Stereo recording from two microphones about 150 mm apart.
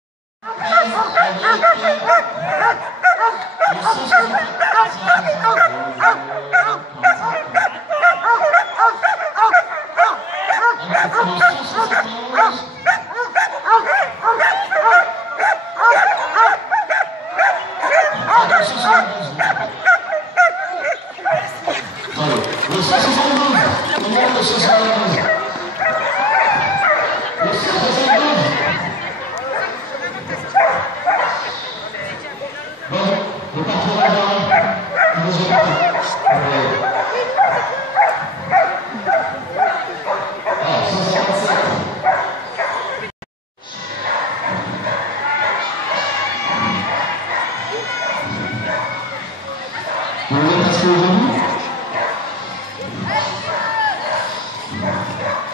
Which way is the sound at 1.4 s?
10° right (ahead or behind).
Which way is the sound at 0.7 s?
20° right (ahead or behind).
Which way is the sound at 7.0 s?
20° right (ahead or behind).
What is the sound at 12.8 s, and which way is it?
Dog, 20° right (ahead or behind).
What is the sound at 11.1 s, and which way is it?
Bow-wow, centre (ahead or behind).